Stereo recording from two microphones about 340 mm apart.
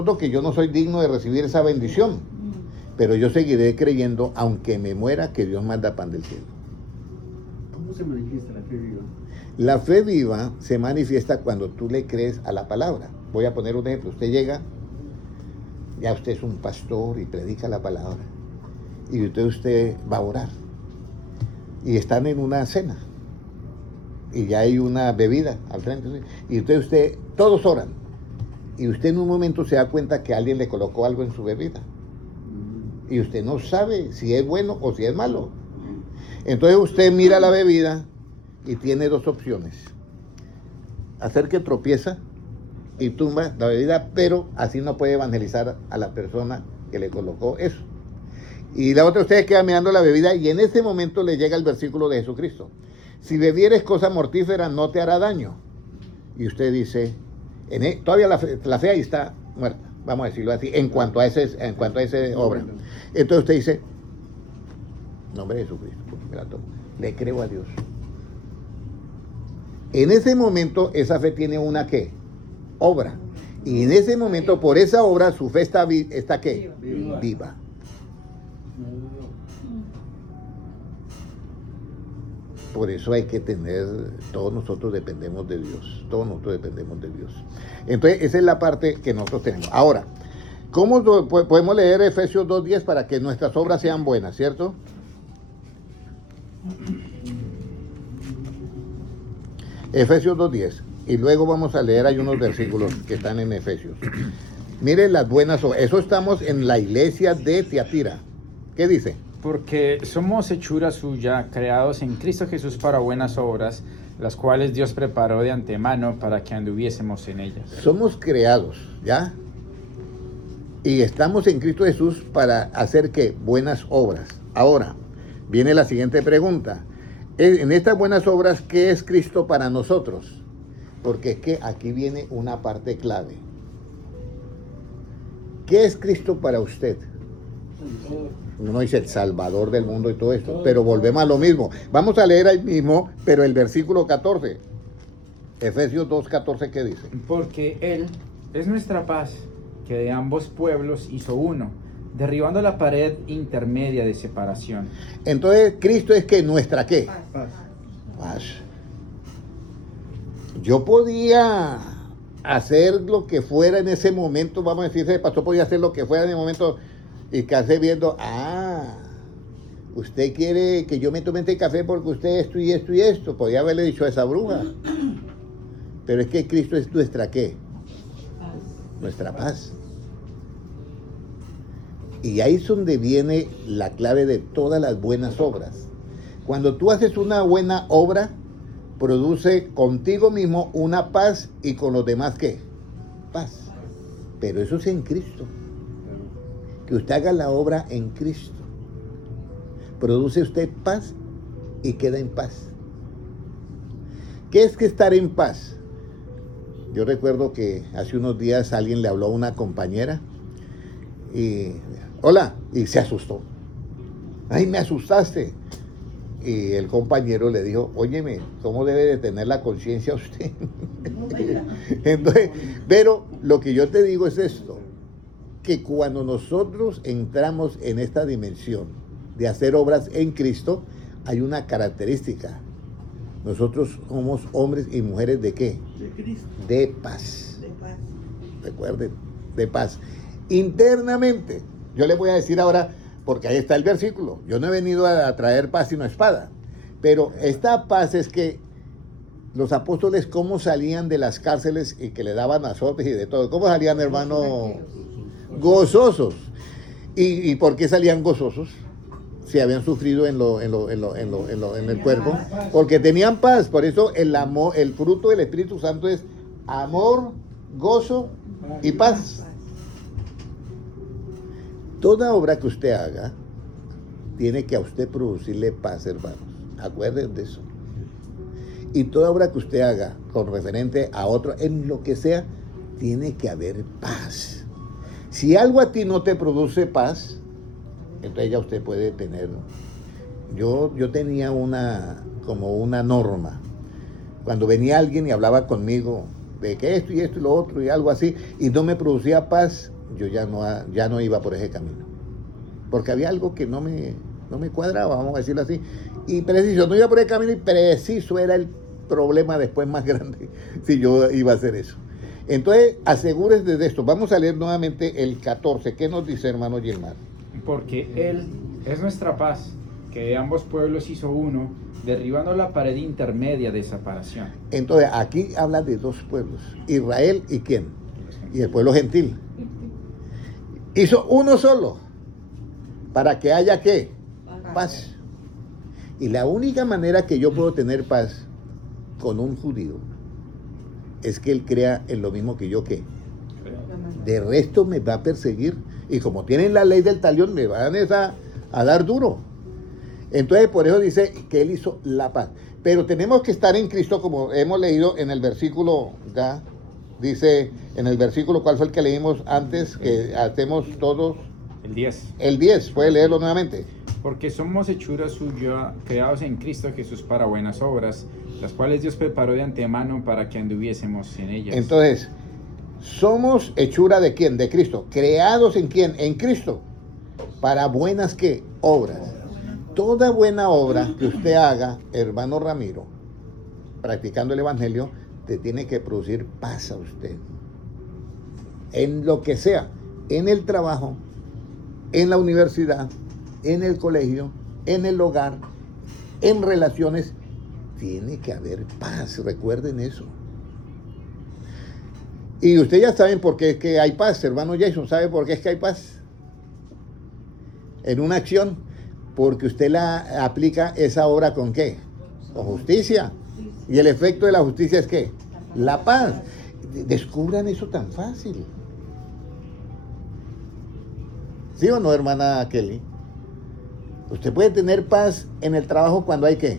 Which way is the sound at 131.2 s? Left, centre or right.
Centre.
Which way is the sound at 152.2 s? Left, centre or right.
Centre.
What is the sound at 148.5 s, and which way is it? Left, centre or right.
Speech, centre.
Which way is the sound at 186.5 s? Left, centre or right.
Centre.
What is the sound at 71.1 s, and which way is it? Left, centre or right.
Speech, centre.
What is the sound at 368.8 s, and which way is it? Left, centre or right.
A man's voice, centre.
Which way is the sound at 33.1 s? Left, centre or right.
Centre.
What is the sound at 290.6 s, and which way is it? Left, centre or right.
Speech, centre.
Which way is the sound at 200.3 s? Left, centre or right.
Centre.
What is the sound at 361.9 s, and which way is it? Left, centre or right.
Speech, centre.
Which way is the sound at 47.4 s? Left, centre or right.
Centre.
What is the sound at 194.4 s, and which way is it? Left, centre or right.
Speech, centre.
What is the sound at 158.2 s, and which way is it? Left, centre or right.
Speech, centre.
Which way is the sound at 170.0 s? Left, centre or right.
Centre.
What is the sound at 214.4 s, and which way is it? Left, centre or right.
A man's voice, centre.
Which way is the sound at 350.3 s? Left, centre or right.
Centre.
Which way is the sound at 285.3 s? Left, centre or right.
Centre.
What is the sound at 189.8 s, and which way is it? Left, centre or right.
Speech, centre.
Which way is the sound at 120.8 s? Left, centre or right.
Centre.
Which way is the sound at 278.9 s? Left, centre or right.
Centre.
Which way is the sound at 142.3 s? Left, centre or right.
Centre.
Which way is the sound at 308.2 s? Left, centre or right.
Centre.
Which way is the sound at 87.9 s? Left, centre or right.
Centre.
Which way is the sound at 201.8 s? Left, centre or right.
Centre.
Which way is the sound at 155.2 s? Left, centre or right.
Centre.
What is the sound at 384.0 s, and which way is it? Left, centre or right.
Speech, centre.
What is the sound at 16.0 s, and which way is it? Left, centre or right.
Speech, centre.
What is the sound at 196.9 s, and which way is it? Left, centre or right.
Speech, centre.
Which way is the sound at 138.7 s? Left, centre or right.
Centre.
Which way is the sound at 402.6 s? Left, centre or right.
Centre.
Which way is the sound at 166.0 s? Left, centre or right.
Centre.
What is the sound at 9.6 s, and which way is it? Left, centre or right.
Speech, centre.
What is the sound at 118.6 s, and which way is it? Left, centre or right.
Speech, centre.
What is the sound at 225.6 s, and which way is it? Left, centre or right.
A man's voice, centre.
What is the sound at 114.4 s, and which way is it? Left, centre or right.
Speech, centre.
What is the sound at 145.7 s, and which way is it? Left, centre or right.
Speech, centre.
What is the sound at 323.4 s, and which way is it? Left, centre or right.
A man's voice, centre.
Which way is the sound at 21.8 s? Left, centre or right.
Centre.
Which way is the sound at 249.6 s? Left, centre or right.
Centre.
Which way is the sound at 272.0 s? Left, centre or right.
Centre.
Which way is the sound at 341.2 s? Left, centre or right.
Centre.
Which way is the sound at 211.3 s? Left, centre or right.
Centre.